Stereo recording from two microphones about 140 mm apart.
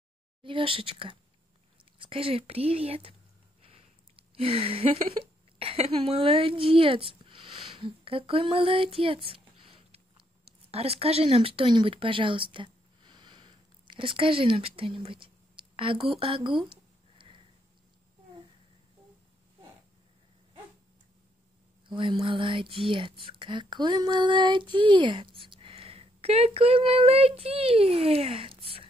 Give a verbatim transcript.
Левешечка, скажи привет. Молодец. Какой молодец. А расскажи нам что-нибудь, пожалуйста. Расскажи нам что-нибудь. Агу-агу. Ой, молодец. Какой молодец. Какой молодец.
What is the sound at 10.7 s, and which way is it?
Speech, 45° right (ahead or behind).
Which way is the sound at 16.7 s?
35° right (ahead or behind).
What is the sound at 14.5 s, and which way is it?
Speech, 40° right (ahead or behind).